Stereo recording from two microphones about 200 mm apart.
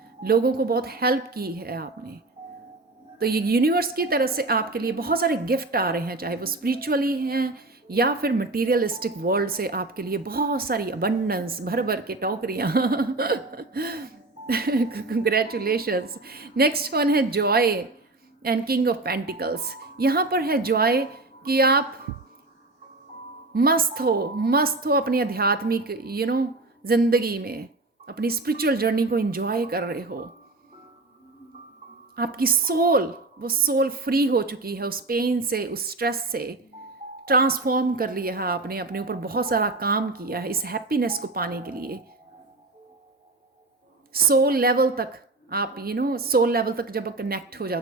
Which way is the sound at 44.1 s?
50° right (ahead or behind).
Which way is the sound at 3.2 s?
50° right (ahead or behind).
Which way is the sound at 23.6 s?
50° right (ahead or behind).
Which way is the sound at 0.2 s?
50° right (ahead or behind).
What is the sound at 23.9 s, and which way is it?
A woman's voice, 50° right (ahead or behind).